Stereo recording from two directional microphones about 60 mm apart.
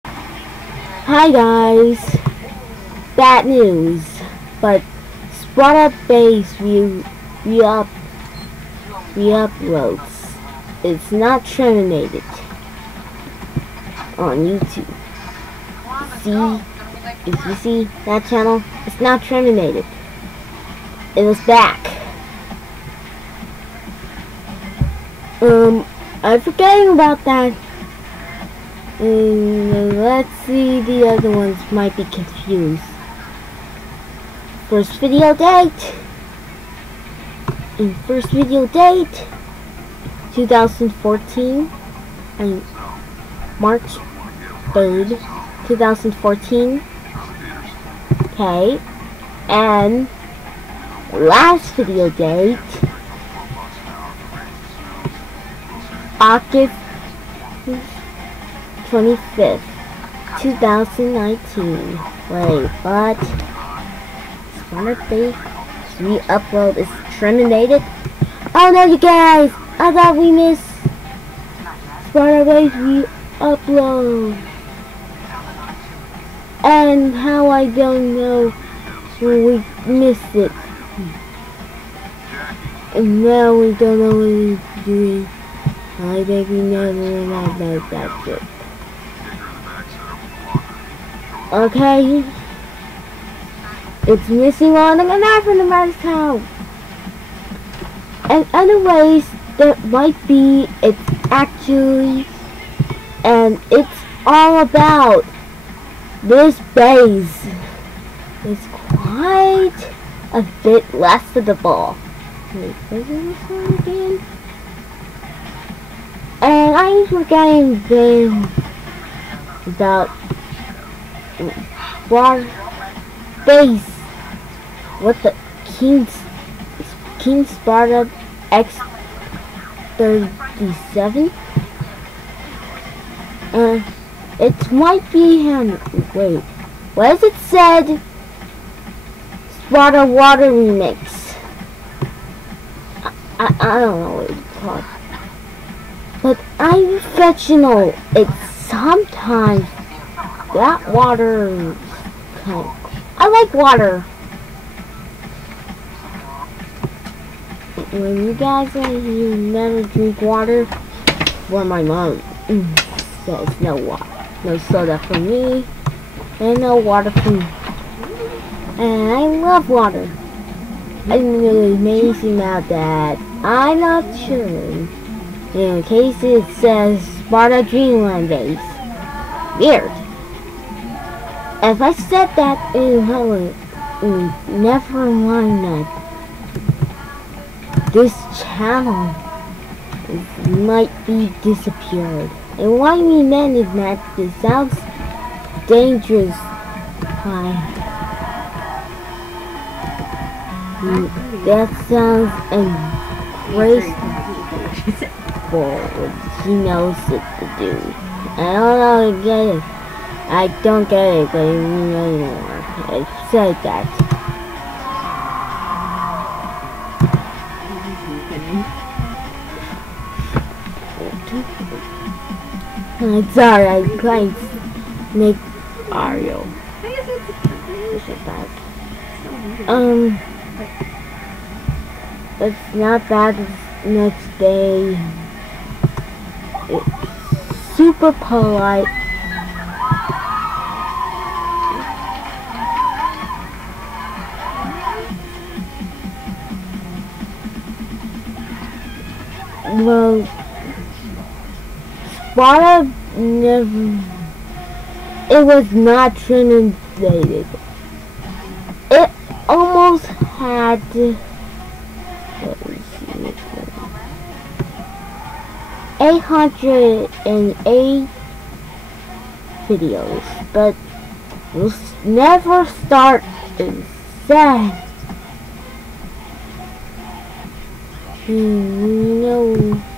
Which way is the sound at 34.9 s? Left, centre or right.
Centre.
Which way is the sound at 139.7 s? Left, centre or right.
Centre.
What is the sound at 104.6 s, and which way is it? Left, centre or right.
Speech, centre.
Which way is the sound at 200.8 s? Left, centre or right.
Centre.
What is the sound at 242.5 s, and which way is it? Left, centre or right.
Music, centre.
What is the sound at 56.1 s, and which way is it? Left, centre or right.
Speech, centre.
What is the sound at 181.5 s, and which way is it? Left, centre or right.
A woman's voice, centre.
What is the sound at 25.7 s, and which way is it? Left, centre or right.
Speech, centre.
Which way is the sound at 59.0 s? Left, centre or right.
Centre.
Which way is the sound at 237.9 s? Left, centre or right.
Centre.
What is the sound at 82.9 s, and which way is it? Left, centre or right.
Speech, centre.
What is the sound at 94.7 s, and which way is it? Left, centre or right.
Speech, centre.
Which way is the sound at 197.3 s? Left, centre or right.
Centre.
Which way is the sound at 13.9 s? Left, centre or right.
Centre.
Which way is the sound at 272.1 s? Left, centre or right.
Centre.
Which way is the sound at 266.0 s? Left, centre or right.
Centre.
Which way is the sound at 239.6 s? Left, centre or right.
Centre.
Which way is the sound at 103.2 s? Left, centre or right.
Centre.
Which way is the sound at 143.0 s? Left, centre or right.
Centre.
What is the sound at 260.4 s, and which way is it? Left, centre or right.
Speech, centre.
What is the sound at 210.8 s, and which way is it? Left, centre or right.
Speech, centre.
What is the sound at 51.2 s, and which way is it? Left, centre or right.
Speech, centre.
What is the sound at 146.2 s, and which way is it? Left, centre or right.
A woman's voice, centre.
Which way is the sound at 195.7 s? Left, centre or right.
Centre.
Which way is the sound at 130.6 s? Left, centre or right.
Left.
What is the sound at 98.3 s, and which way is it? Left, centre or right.
Speech, centre.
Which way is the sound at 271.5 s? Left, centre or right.
Left.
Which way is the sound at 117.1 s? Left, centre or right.
Centre.